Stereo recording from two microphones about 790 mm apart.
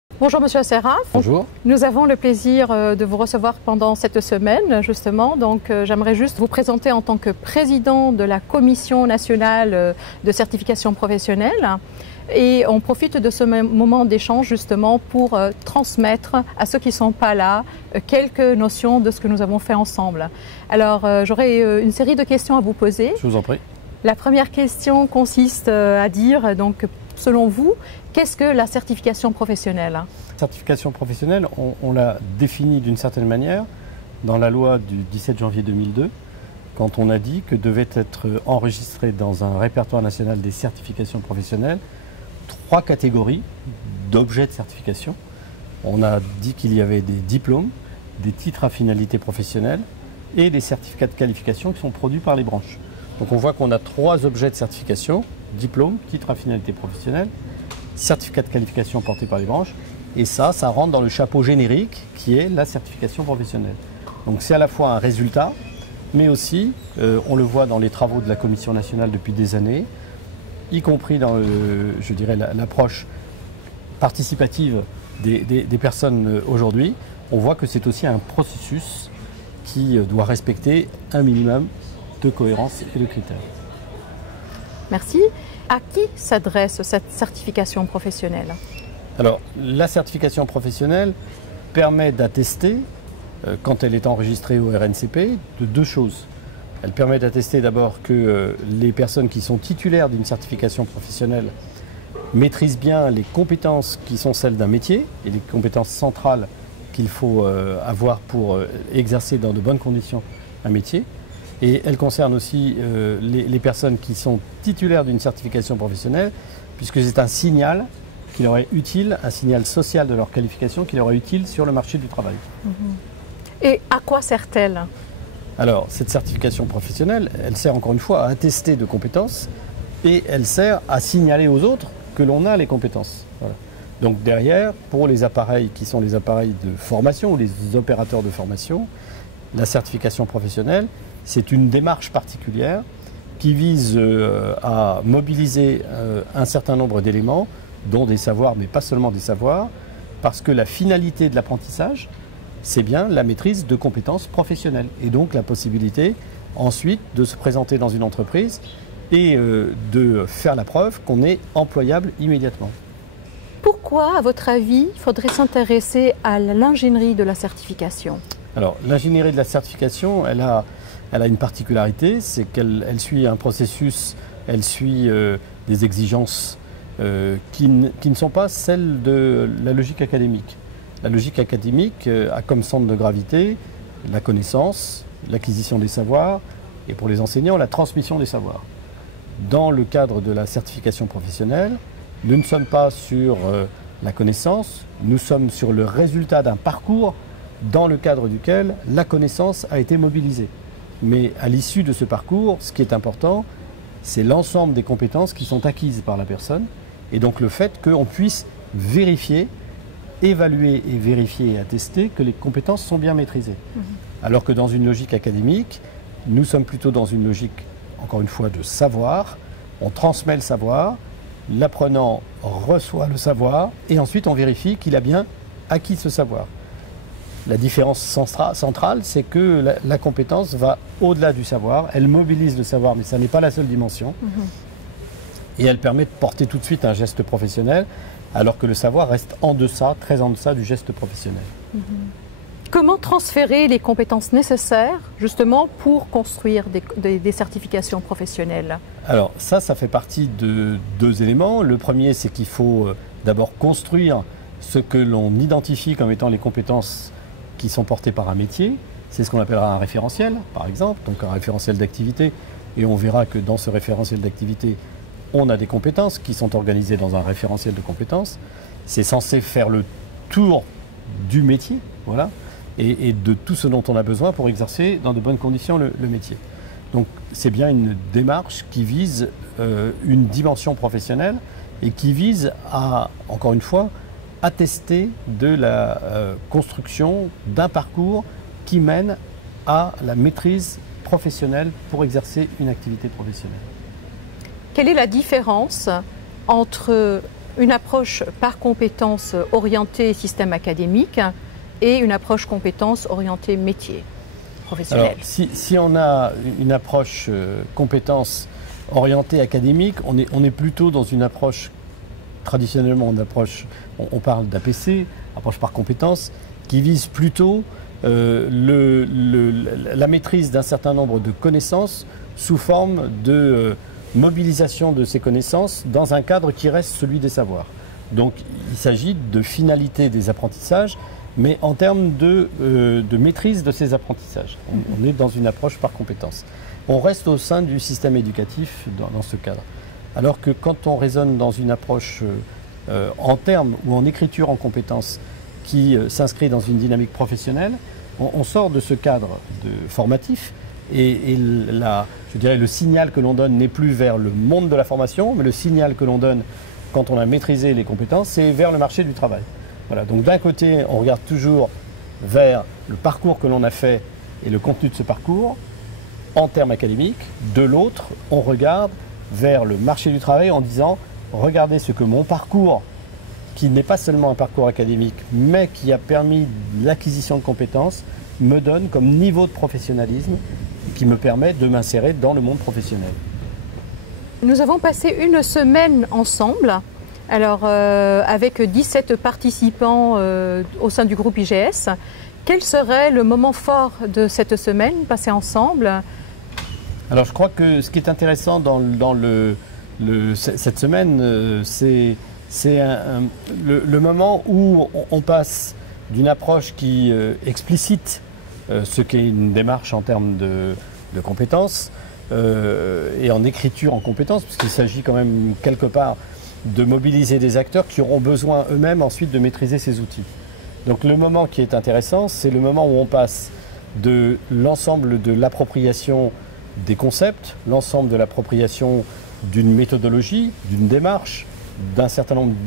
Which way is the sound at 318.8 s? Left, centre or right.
Right.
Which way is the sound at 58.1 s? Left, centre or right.
Right.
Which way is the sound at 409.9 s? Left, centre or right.
Right.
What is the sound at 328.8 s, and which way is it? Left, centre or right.
Speech, right.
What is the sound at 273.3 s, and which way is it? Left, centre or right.
Speech, right.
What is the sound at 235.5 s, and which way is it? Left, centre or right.
Speech, right.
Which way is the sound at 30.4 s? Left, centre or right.
Right.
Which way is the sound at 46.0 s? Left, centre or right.
Right.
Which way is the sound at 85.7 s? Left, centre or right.
Left.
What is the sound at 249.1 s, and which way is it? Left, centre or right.
Speech, right.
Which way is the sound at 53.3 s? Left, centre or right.
Right.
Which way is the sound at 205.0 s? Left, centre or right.
Right.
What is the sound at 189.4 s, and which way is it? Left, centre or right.
Speech, right.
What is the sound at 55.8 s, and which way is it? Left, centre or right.
Speech, right.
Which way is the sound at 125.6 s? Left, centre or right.
Right.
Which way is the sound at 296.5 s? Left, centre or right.
Left.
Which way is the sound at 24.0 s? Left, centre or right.
Left.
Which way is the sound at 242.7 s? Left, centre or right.
Left.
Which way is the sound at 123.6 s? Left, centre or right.
Left.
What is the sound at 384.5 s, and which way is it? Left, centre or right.
Speech, left.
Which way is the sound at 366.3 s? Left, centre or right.
Right.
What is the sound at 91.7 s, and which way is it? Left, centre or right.
Speech, right.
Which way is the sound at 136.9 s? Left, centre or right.
Right.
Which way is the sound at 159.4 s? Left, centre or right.
Right.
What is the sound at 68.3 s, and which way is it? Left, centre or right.
Speech, right.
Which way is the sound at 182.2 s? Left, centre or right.
Right.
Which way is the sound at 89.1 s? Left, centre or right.
Right.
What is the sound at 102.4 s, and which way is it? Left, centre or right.
Speech, right.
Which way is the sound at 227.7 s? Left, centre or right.
Right.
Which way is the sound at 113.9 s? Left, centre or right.
Right.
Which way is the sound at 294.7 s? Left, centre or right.
Left.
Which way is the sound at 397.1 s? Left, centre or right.
Right.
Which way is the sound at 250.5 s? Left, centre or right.
Right.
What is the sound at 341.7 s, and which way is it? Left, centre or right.
Speech, right.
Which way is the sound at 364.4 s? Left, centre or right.
Right.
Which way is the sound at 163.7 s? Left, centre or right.
Left.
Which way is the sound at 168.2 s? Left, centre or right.
Right.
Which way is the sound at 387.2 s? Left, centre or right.
Left.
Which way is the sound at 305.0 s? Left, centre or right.
Right.